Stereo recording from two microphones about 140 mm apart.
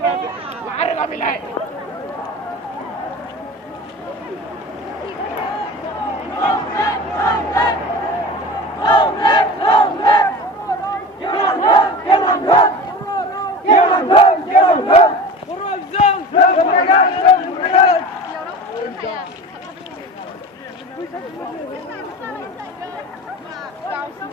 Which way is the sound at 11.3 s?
30° left (ahead or behind).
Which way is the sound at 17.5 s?
40° left (ahead or behind).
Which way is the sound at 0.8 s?
55° left (ahead or behind).